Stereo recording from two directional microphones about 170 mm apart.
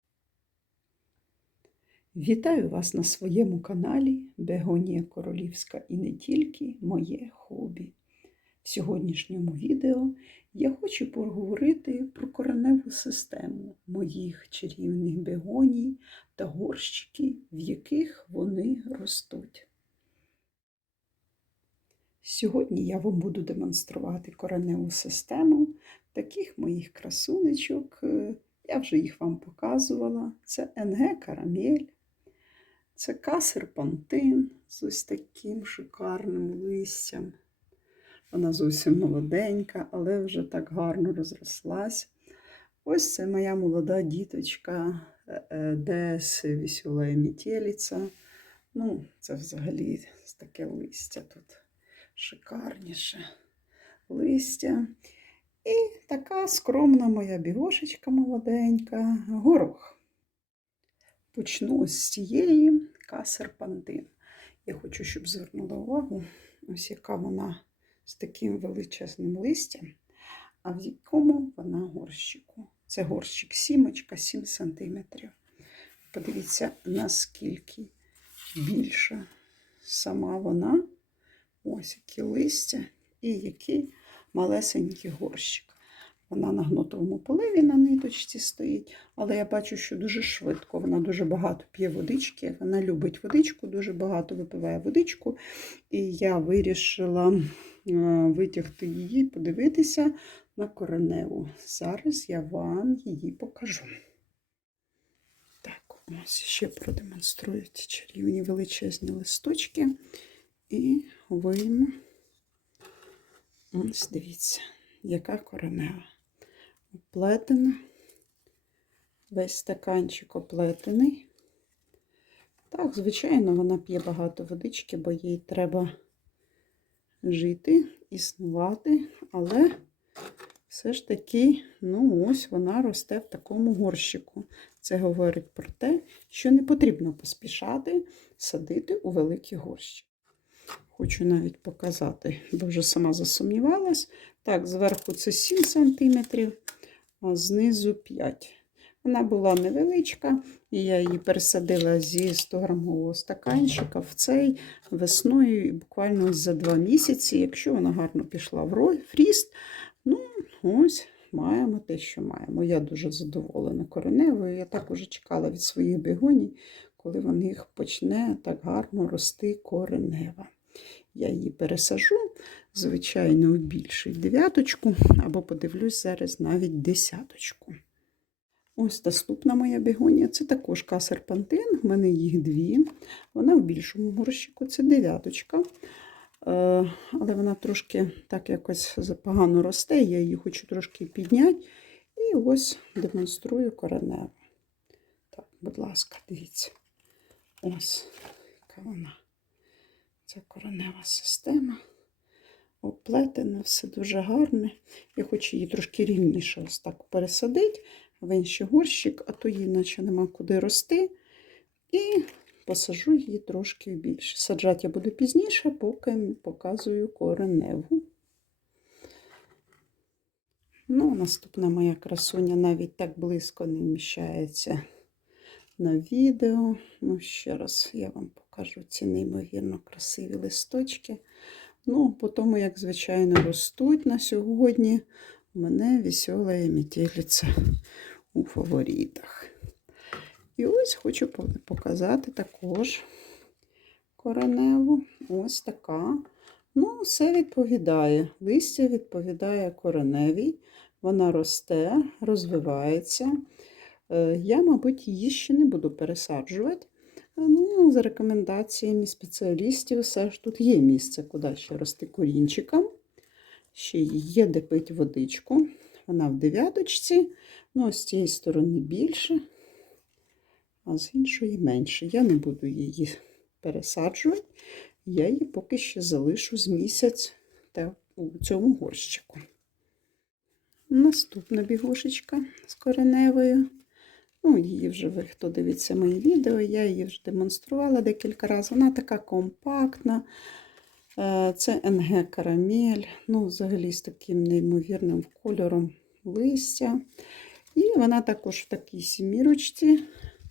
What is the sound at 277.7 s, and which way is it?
Speech, 35° left (ahead or behind).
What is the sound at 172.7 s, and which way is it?
Speech, 55° left (ahead or behind).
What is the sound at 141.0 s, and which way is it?
Speech, 50° left (ahead or behind).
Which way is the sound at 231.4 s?
35° left (ahead or behind).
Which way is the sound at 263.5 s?
35° left (ahead or behind).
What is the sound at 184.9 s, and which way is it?
Speech, 50° left (ahead or behind).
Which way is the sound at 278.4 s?
45° left (ahead or behind).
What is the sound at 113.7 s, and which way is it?
Speech, 40° left (ahead or behind).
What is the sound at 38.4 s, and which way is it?
Speech, 15° right (ahead or behind).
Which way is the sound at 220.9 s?
35° left (ahead or behind).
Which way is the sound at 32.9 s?
10° right (ahead or behind).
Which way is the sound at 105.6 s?
40° left (ahead or behind).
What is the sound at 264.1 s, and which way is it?
Speech, 35° left (ahead or behind).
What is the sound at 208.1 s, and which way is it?
Speech, 35° left (ahead or behind).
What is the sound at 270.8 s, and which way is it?
Speech, 45° left (ahead or behind).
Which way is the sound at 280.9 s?
50° left (ahead or behind).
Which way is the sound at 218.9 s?
30° left (ahead or behind).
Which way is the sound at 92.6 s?
15° right (ahead or behind).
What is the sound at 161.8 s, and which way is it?
Speech, 35° left (ahead or behind).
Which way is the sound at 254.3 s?
40° left (ahead or behind).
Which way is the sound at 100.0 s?
15° right (ahead or behind).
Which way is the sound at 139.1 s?
35° left (ahead or behind).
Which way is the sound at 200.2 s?
30° left (ahead or behind).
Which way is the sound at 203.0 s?
50° left (ahead or behind).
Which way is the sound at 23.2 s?
10° right (ahead or behind).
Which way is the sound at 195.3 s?
30° left (ahead or behind).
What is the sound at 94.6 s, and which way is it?
Speech, 15° right (ahead or behind).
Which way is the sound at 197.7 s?
30° left (ahead or behind).